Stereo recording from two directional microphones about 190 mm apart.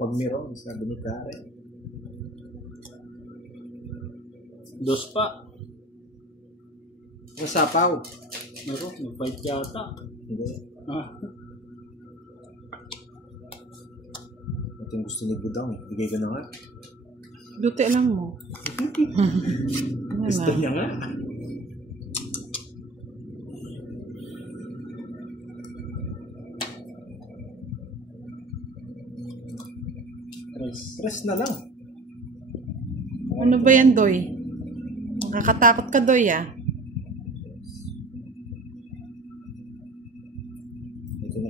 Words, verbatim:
Pagmiro, sabi ni Karen. Dos pa. Masapaw. Meron, nag-fight yata. Hindi. Ah. Ito yung gusto ni Budang eh. Bigay ka na nga. Duti lang mo. Gusto niya nga. Stress na lang. Ano ba yan, Doy? Nakakatakot ka, Doy, ah.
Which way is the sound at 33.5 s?
40° right (ahead or behind).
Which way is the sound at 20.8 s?
40° left (ahead or behind).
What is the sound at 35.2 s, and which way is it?
A woman's voice, 45° right (ahead or behind).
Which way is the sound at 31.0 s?
40° left (ahead or behind).